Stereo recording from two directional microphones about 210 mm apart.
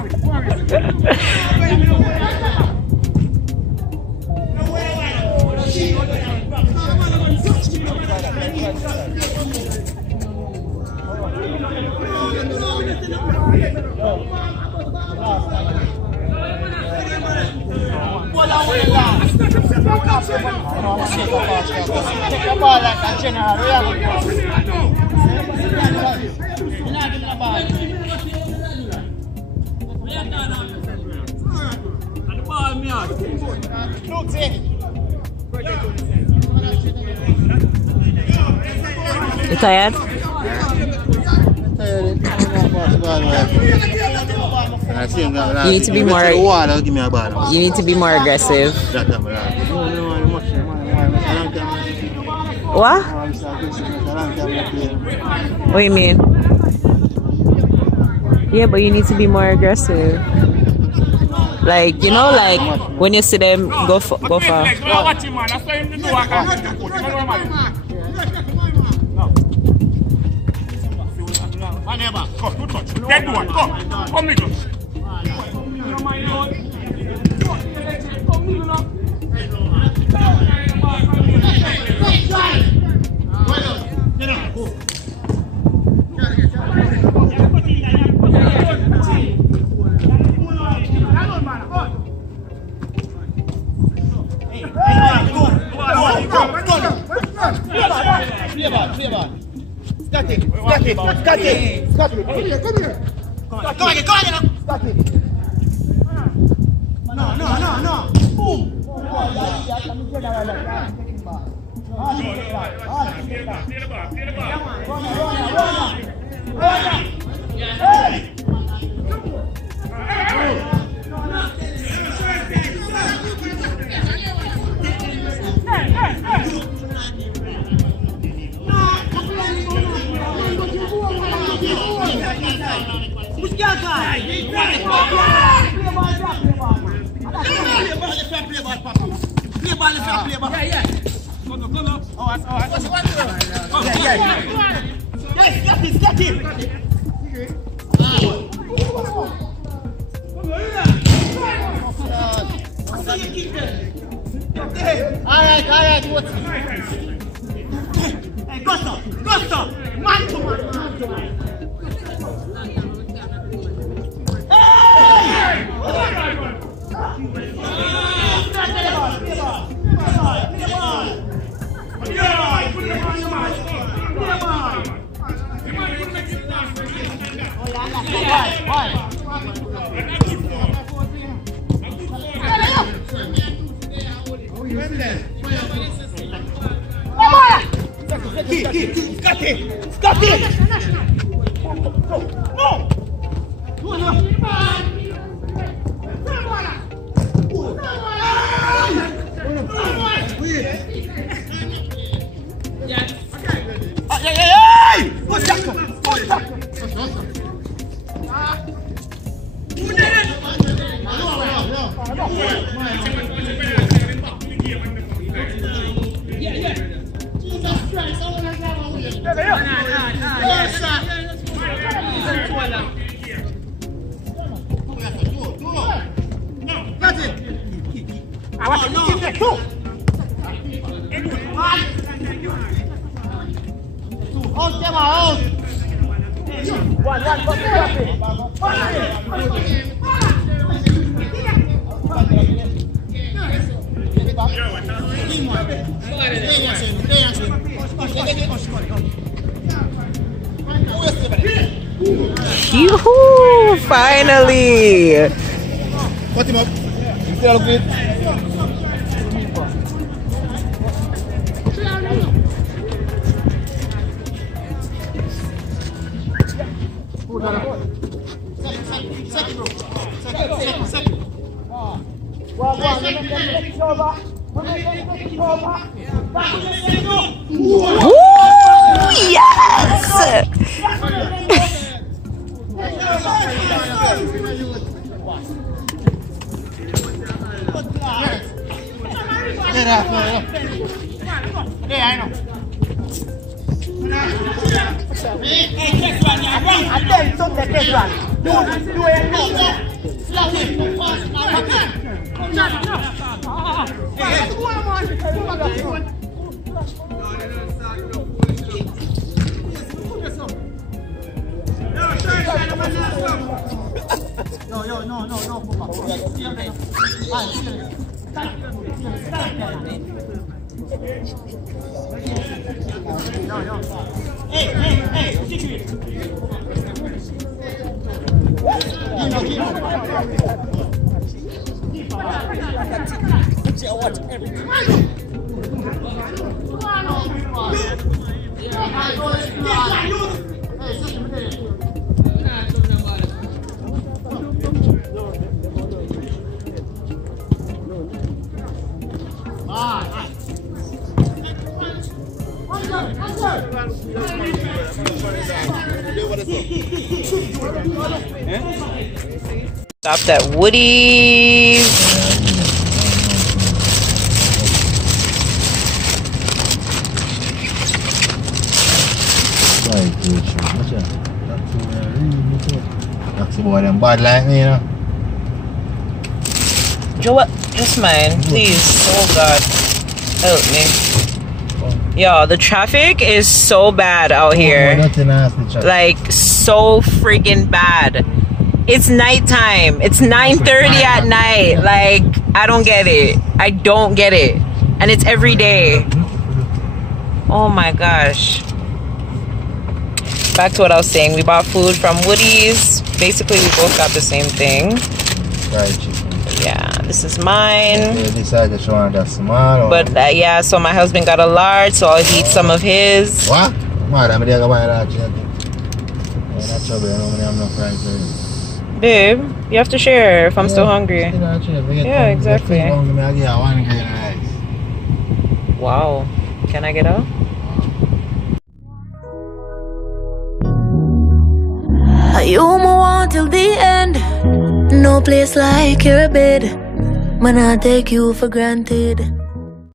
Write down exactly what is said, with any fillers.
You tired? You need to be more. You need to be more aggressive. What? What do you mean? Yeah, but you need to be more aggressive. Like, you know, like when you see them go for, go for. Dead one, come, come with us. Scotty, Scotty, Scotty, Scotty, come here, come here. Come on, come on, come on, Scotty. No, no, no, no. Boom. Alright, alright, what's it? Hey, Gusto, Gusto! Man to man, man to man! Hey! Scotty! Scotty! No! No! Awas kecil deh, tuh. Os llama os. Juan, Juan, Yuhu! Finally! Put him up. Still good. Second, bro. Second, second, second. Wow, wow, let's go back. Ooh, yes! I know. Attention, the next one. Do do it. Slap it. Yo, yo, no, no, no, Papa. Yo, yo. Hey, hey, hey, secret. Kino, Kino. I watch everything. Stop that Woody. Tak sebuah yang bad like ni lah. Joe, just mine, please. Oh God, help me. Yo, the traffic is so bad out here. Like so freaking bad. It's nighttime. It's nine thirty at night. Like I don't get it. I don't get it. And it's every day. Oh my gosh. Back to what I was saying. We bought food from Woody's. Basically, we both got the same thing. Fried chicken. Yeah, this is mine. You decided to want that small. But uh, yeah, so my husband got a large, so I'll eat some of his. What? Babe, you have to share if I'm still hungry. Yeah, exactly. Wow. Can I get out? You me want till the end. No place like your bed. Man, I take you for granted.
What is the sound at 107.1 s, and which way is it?
Speech, 15° left (ahead or behind).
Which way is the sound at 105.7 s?
Centre (ahead or behind).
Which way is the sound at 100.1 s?
45° right (ahead or behind).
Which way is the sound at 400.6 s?
Centre (ahead or behind).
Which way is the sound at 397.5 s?
5° left (ahead or behind).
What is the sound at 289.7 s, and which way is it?
Chatter, 20° right (ahead or behind).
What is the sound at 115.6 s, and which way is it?
Speech, centre (ahead or behind).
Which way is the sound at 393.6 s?
5° left (ahead or behind).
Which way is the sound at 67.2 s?
15° right (ahead or behind).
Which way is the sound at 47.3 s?
15° left (ahead or behind).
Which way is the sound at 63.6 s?
15° left (ahead or behind).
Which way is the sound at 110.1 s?
15° left (ahead or behind).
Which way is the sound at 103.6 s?
Centre (ahead or behind).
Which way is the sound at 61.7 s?
15° left (ahead or behind).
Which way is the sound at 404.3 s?
Centre (ahead or behind).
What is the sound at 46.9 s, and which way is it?
Speech, centre (ahead or behind).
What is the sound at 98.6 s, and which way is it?
Speech, 30° right (ahead or behind).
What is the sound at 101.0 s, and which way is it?
A man's voice, 35° right (ahead or behind).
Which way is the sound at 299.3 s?
20° right (ahead or behind).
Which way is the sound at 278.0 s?
Centre (ahead or behind).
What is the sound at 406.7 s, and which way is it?
Speech, centre (ahead or behind).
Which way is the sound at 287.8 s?
35° left (ahead or behind).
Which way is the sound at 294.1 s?
35° right (ahead or behind).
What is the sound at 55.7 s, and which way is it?
Speech, 10° left (ahead or behind).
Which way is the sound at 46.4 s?
5° right (ahead or behind).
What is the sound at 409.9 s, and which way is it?
Speech, centre (ahead or behind).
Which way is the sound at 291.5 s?
5° right (ahead or behind).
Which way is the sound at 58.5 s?
15° left (ahead or behind).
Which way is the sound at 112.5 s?
Centre (ahead or behind).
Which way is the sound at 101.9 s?
20° right (ahead or behind).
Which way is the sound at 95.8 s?
Centre (ahead or behind).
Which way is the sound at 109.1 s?
30° left (ahead or behind).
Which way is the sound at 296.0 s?
30° left (ahead or behind).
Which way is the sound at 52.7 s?
15° left (ahead or behind).